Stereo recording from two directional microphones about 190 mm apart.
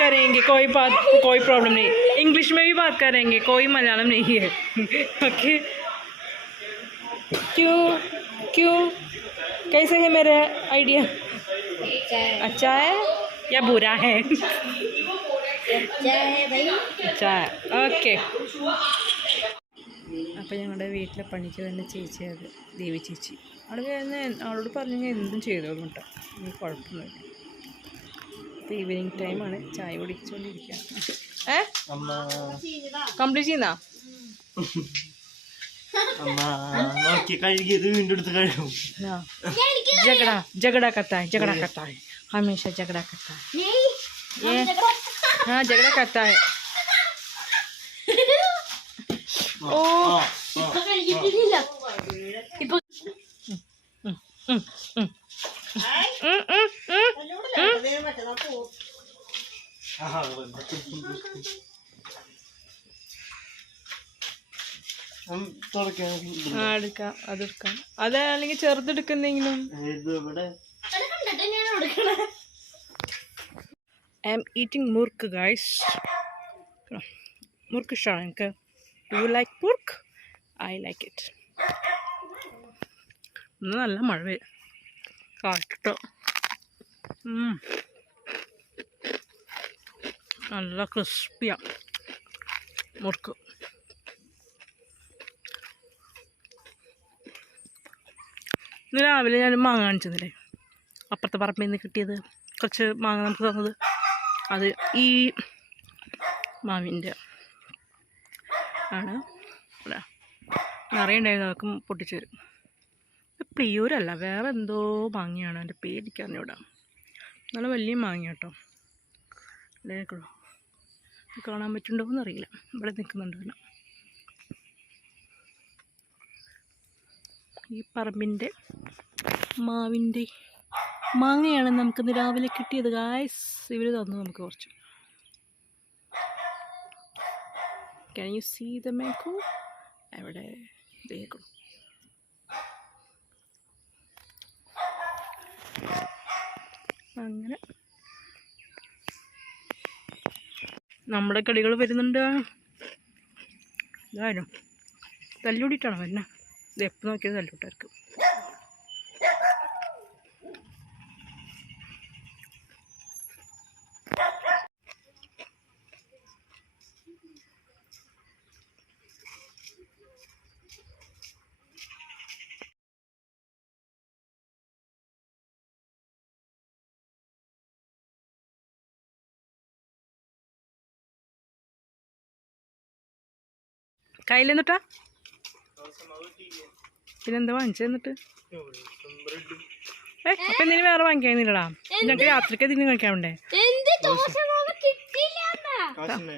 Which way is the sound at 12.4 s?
15° left (ahead or behind).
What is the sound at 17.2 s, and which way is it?
Speech, 5° left (ahead or behind).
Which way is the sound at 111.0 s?
10° left (ahead or behind).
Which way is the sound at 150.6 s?
10° left (ahead or behind).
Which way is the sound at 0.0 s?
20° left (ahead or behind).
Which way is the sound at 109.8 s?
5° left (ahead or behind).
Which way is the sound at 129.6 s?
5° left (ahead or behind).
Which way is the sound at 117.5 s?
Centre (ahead or behind).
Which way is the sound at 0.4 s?
25° left (ahead or behind).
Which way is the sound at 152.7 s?
15° left (ahead or behind).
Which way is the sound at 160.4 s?
45° right (ahead or behind).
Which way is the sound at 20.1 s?
Centre (ahead or behind).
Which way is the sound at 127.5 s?
10° left (ahead or behind).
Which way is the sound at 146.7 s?
10° left (ahead or behind).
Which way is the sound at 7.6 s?
30° left (ahead or behind).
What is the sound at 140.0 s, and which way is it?
Speech, 5° left (ahead or behind).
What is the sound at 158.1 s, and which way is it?
Dog, 55° right (ahead or behind).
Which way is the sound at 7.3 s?
15° left (ahead or behind).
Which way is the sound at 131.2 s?
Centre (ahead or behind).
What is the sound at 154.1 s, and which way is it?
Speech, 10° left (ahead or behind).